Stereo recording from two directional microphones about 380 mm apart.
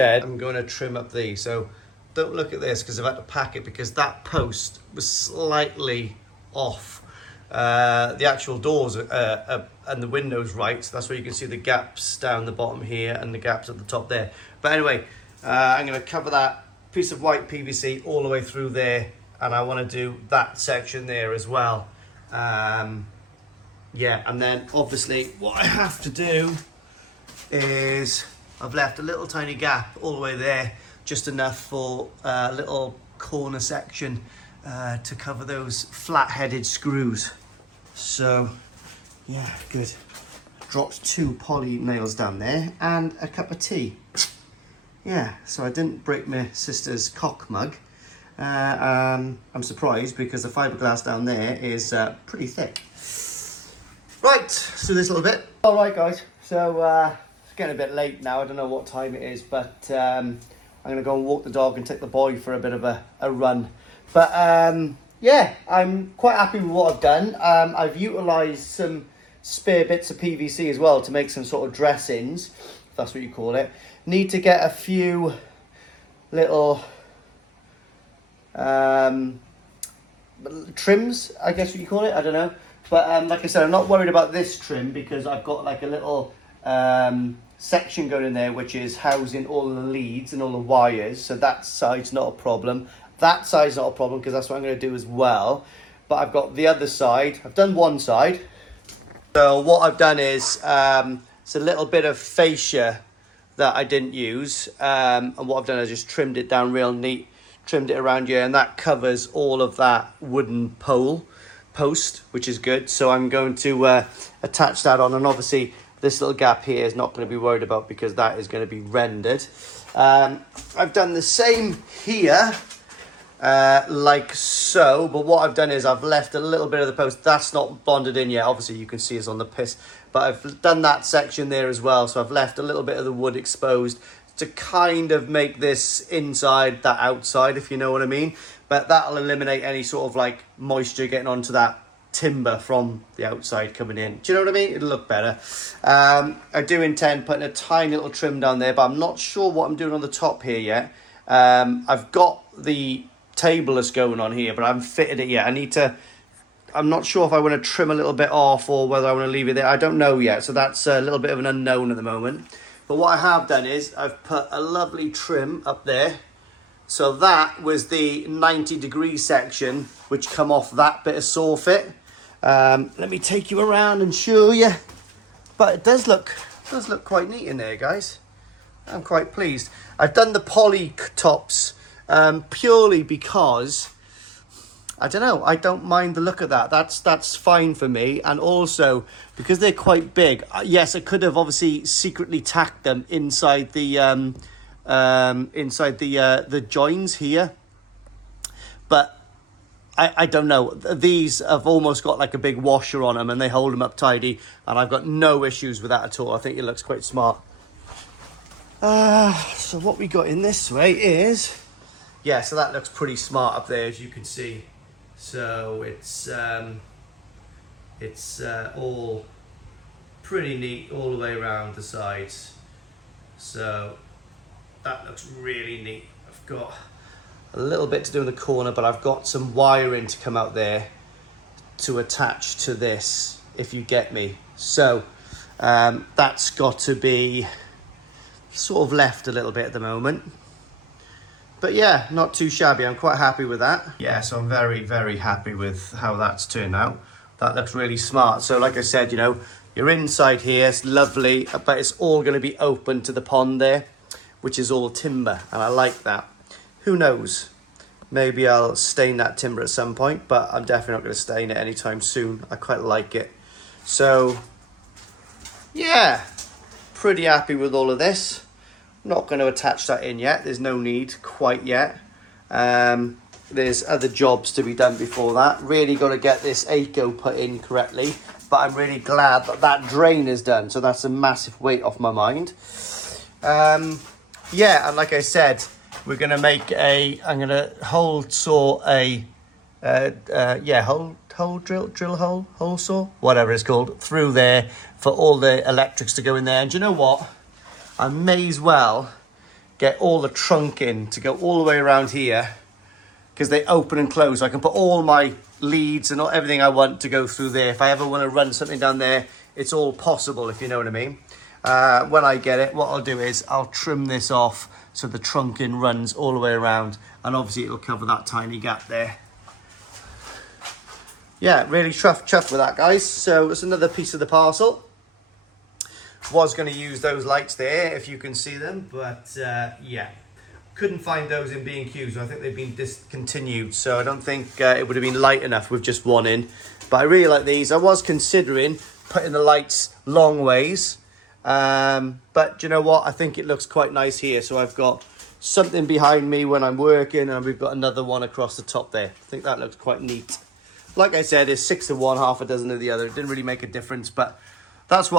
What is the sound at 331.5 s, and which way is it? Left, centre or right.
Speech, centre.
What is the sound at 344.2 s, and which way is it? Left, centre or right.
Speech, right.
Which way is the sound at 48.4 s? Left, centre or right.
Centre.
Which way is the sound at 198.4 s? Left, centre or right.
Centre.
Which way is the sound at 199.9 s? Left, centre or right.
Centre.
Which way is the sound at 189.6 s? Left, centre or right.
Centre.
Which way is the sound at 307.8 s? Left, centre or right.
Centre.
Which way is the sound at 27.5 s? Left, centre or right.
Centre.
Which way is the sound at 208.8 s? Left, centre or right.
Centre.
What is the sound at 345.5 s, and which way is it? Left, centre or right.
Speech, centre.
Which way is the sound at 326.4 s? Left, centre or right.
Centre.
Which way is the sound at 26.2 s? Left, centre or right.
Centre.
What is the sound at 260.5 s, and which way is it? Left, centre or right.
Speech, centre.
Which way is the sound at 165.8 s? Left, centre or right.
Centre.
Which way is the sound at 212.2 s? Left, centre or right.
Centre.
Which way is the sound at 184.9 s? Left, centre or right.
Centre.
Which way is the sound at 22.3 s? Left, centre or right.
Centre.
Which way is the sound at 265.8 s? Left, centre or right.
Centre.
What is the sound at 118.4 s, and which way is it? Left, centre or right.
Speech, centre.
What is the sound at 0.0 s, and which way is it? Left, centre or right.
Speech, centre.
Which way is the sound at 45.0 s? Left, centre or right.
Centre.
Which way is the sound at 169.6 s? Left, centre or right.
Centre.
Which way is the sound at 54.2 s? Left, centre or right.
Centre.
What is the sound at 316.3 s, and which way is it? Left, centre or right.
Speech, centre.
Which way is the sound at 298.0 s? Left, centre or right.
Centre.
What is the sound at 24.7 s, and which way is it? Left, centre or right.
Speech, right.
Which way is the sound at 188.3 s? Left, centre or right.
Right.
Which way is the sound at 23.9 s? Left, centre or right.
Centre.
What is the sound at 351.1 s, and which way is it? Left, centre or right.
Speech, centre.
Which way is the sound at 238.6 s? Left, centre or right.
Centre.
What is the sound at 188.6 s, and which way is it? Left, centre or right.
Speech, centre.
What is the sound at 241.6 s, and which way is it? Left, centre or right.
Speech, centre.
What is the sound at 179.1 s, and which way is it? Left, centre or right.
Speech, centre.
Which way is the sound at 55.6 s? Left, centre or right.
Centre.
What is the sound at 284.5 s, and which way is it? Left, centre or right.
Speech, centre.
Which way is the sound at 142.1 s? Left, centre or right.
Centre.